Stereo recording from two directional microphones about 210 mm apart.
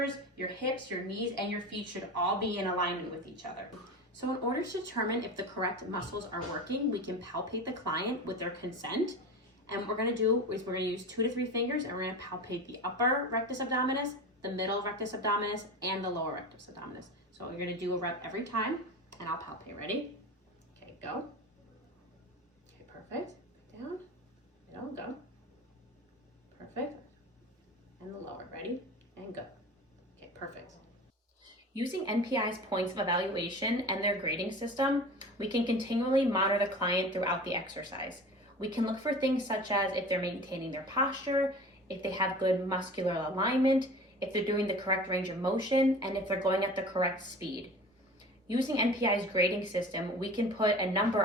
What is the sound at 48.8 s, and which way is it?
A woman's voice, 20° right (ahead or behind).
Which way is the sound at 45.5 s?
20° right (ahead or behind).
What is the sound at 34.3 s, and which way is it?
A woman's voice, 20° right (ahead or behind).